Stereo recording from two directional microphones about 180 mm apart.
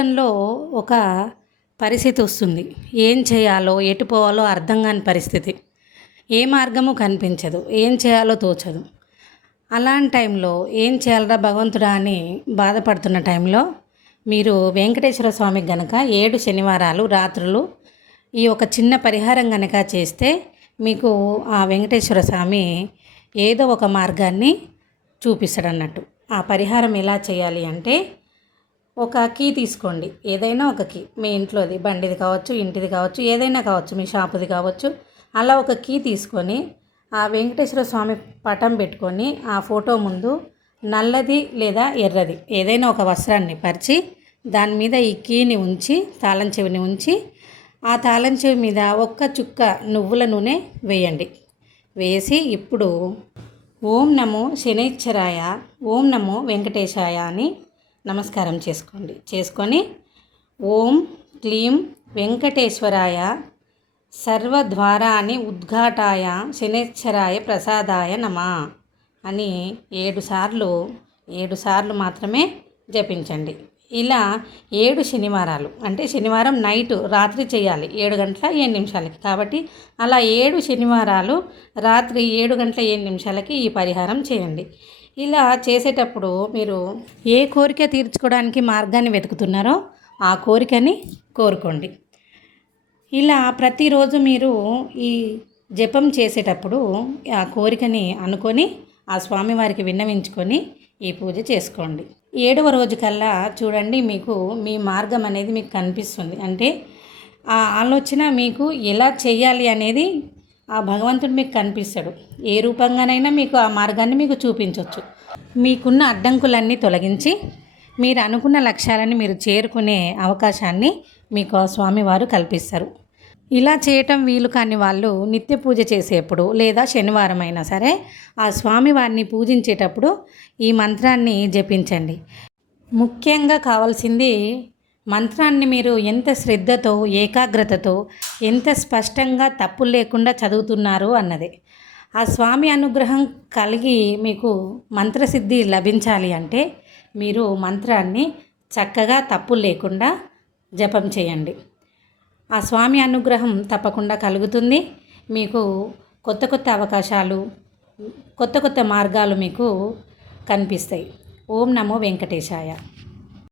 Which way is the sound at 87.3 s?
35° left (ahead or behind).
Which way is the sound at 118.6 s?
50° left (ahead or behind).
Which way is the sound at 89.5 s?
35° left (ahead or behind).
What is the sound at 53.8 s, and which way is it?
A woman's voice, 25° left (ahead or behind).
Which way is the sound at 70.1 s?
25° left (ahead or behind).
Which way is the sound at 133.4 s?
30° left (ahead or behind).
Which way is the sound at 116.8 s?
40° left (ahead or behind).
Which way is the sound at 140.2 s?
40° left (ahead or behind).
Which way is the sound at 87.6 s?
55° left (ahead or behind).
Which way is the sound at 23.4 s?
45° left (ahead or behind).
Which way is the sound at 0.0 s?
40° left (ahead or behind).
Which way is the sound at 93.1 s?
40° left (ahead or behind).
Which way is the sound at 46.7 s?
40° left (ahead or behind).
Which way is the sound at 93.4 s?
45° left (ahead or behind).